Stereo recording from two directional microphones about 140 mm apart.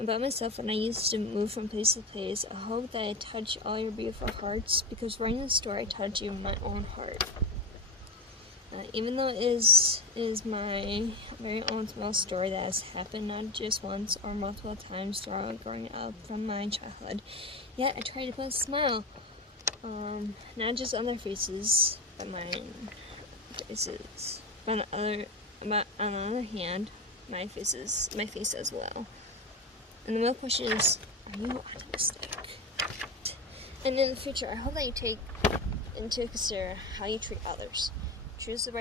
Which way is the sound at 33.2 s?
45° right (ahead or behind).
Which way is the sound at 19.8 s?
50° right (ahead or behind).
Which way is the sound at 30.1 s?
50° right (ahead or behind).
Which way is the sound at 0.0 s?
45° right (ahead or behind).